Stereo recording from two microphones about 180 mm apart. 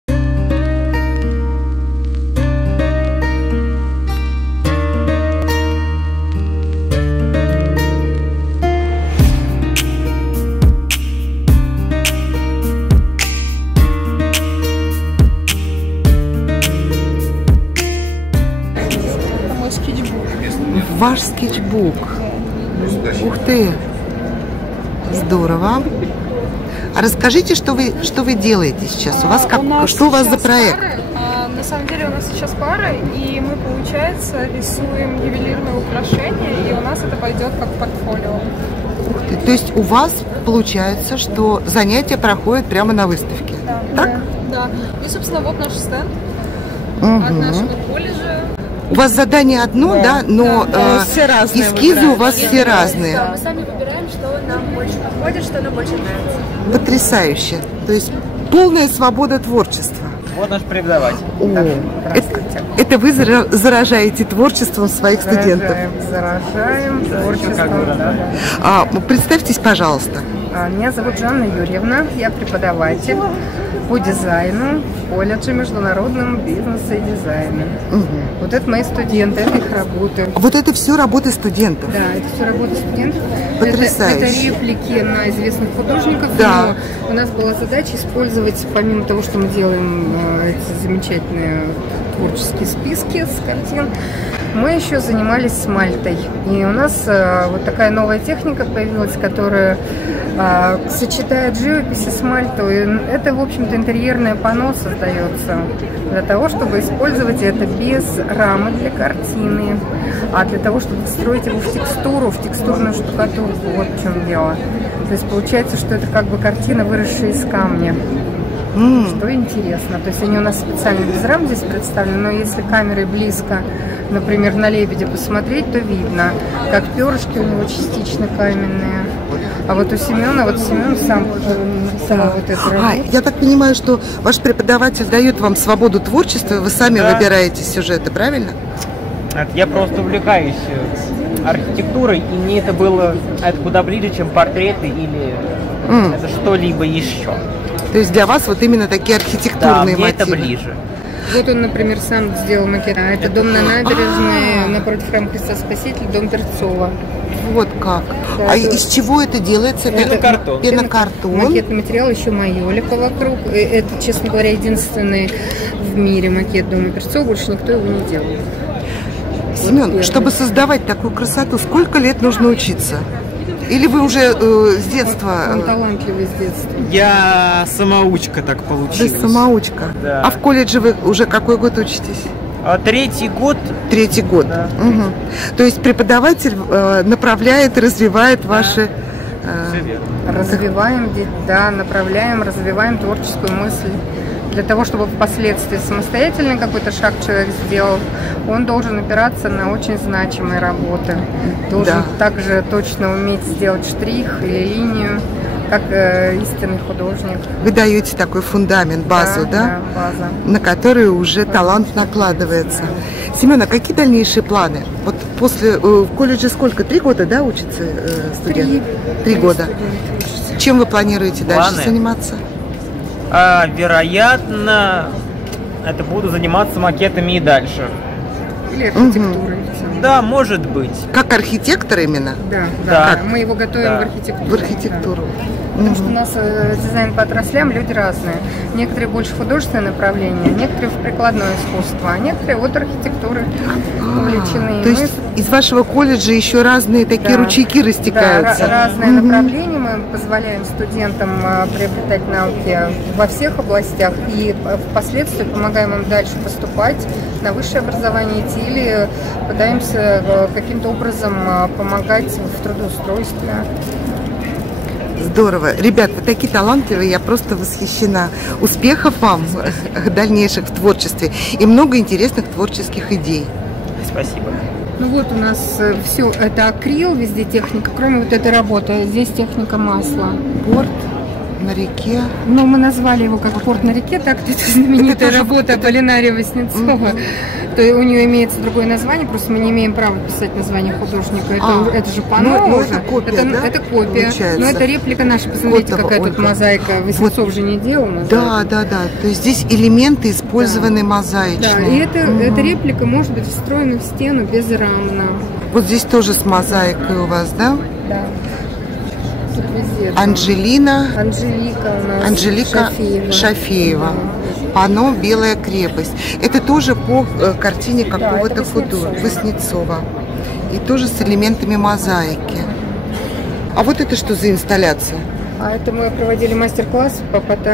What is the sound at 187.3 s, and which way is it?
Speech, centre (ahead or behind).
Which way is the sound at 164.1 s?
50° right (ahead or behind).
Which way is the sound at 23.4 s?
10° right (ahead or behind).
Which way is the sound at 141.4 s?
5° right (ahead or behind).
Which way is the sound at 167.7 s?
70° right (ahead or behind).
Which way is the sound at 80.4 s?
25° right (ahead or behind).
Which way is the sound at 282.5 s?
45° right (ahead or behind).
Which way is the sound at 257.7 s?
20° right (ahead or behind).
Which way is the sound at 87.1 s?
50° right (ahead or behind).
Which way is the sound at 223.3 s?
5° right (ahead or behind).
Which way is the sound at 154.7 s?
50° right (ahead or behind).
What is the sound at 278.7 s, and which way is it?
A woman's voice, 30° right (ahead or behind).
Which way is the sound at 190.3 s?
15° right (ahead or behind).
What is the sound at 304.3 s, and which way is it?
Speech, 50° right (ahead or behind).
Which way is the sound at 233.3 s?
75° right (ahead or behind).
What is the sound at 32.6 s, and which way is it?
Speech, 10° right (ahead or behind).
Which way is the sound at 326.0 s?
40° left (ahead or behind).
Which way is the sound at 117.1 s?
10° right (ahead or behind).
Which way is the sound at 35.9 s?
10° right (ahead or behind).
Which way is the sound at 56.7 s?
15° right (ahead or behind).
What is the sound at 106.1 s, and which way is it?
Speech, 10° right (ahead or behind).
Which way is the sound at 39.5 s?
5° left (ahead or behind).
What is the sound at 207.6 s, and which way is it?
Speech, centre (ahead or behind).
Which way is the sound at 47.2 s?
60° right (ahead or behind).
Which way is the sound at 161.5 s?
45° right (ahead or behind).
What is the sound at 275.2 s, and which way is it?
Speech, 70° right (ahead or behind).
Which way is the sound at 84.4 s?
75° right (ahead or behind).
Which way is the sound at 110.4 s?
10° right (ahead or behind).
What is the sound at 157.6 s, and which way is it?
Speech, 5° left (ahead or behind).